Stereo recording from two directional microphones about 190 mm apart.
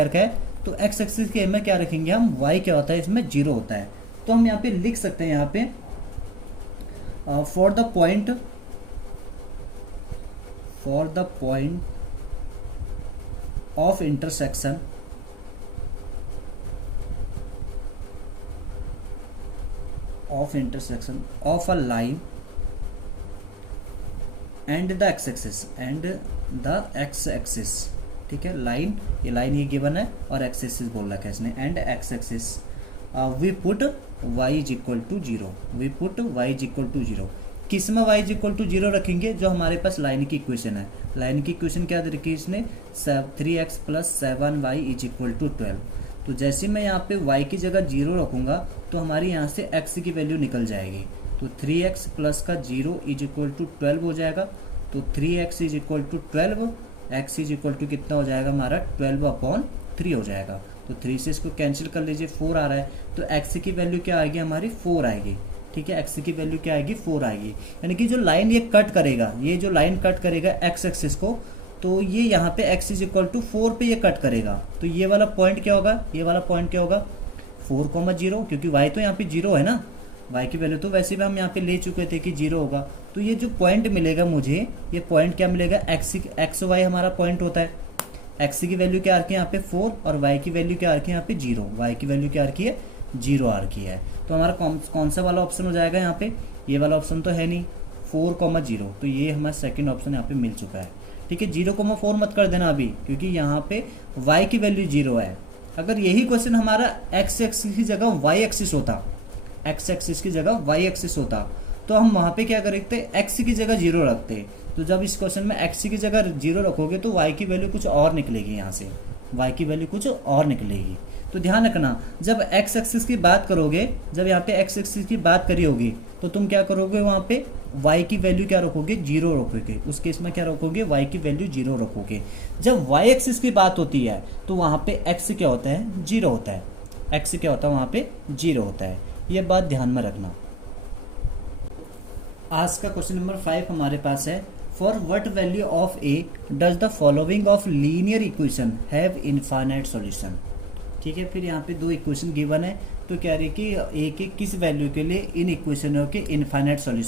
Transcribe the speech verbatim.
है तो x axis के में क्या रखेंगे हम, वाई क्या होता है इसमें जीरो होता है। तो हम यहाँ पे लिख सकते हैं यहाँ पे for the point for the point of intersection of intersection of a line and the x axis and the x axis, ठीक है, लाइन, ये लाइन ये गिवन है और एक्स एक्सिस बोल रखा है इसने, and x axis we put Y is equal to zero, we put Y is equal to zero. किस में Y is equal to zero रखेंगे, जो हमारे पास लाइन की इक्वेशन है। लाइन की इक्वेशन क्या रखी है इसने, three x plus seven Y is equal to twelve. तो जैसे मैं यहाँ पे y की जगह जीरो रखूंगा तो हमारी यहाँ से x की वैल्यू निकल जाएगी। तो थ्री एक्स प्लस का zero is equal to twelve हो जाएगा। तो three x is equal to twelve, x is equal to कितना हो जाएगा हमारा, ट्वेल्व अपॉन थ्री हो जाएगा। तो थ्री से इसको कैंसिल कर लीजिए, फोर आ रहा है। तो x की वैल्यू क्या आएगी हमारी, फोर आएगी, ठीक है, x की वैल्यू क्या आएगी, फोर आएगी। यानी कि जो लाइन ये कट करेगा, ये जो लाइन कट करेगा x एक्सिस को, तो ये यहाँ पे x is equal to four पे ये कट करेगा। तो ये वाला पॉइंट क्या होगा, ये वाला पॉइंट क्या होगा, फोर कॉमा जीरो, क्योंकि y तो यहाँ पे जीरो है ना, y की वैल्यू तो वैसे भी हम यहाँ पे ले चुके थे कि जीरो होगा। तो ये जो पॉइंट मिलेगा मुझे, ये पॉइंट क्या मिलेगा, एक्स एक्स वाई हमारा पॉइंट होता है। x की वैल्यू क्या आ रखी है यहाँ पे फोर और y की वैल्यू क्या आ रखी है यहाँ पे जीरो, y की वैल्यू क्या आ रखी है, जीरो आ रखी है। तो हमारा कौन कौन सा वाला ऑप्शन हो जाएगा यहाँ पे, ये वाला ऑप्शन तो है नहीं, फोर कॉमा जीरो। तो ये हमारा सेकंड ऑप्शन यहाँ पे मिल चुका है, ठीक है। जीरो कॉमा फोर मत कर देना अभी, क्योंकि यहाँ पे y की वैल्यू जीरो है। अगर यही क्वेश्चन हमारा x एक्सिस की जगह y एक्सिस होता, x एक्सिस की जगह y एक्सिस होता, तो हम वहाँ पे क्या करते, x की जगह जीरो रखते। तो जब इस क्वेश्चन में x की जगह जीरो रखोगे तो y की वैल्यू कुछ और निकलेगी, यहाँ से y की वैल्यू कुछ और निकलेगी। तो ध्यान रखना, जब x एक्सिस की बात करोगे, जब यहाँ पे x एक्सिस की बात करी होगी तो तुम क्या करोगे, वहाँ पे y की वैल्यू क्या रखोगे, जीरो रखोगे। उस केस में क्या रखोगे, y की वैल्यू जीरो रखोगे। जब y एक्सिस की बात होती है तो वहाँ पे x क्या होता है, जीरो होता है, x क्या होता है वहाँ पे जीरो होता है। ये बात ध्यान में रखना। आज का क्वेश्चन नंबर फाइव हमारे पास है, for what value of a does the following of linear equation have infinite solution. ठीक है, फिर यहाँ पे दो इक्वेशन गिवन है, तो कह रही है कि a के किस वैल्यू के लिए इन इक्वेशनों के इनफाइनाइट सॉल्यूशन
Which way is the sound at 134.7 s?
30° right (ahead or behind).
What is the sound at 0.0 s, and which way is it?
Speech, 45° right (ahead or behind).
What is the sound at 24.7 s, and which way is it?
Speech, 55° right (ahead or behind).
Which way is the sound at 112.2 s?
50° right (ahead or behind).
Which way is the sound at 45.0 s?
50° right (ahead or behind).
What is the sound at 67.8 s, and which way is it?
Speech, 45° right (ahead or behind).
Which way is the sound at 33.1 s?
55° right (ahead or behind).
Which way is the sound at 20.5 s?
55° right (ahead or behind).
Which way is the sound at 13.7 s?
50° right (ahead or behind).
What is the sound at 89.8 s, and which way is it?
Speech, 50° right (ahead or behind).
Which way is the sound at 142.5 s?
40° right (ahead or behind).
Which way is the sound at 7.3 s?
55° right (ahead or behind).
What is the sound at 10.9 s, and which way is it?
Speech, 50° right (ahead or behind).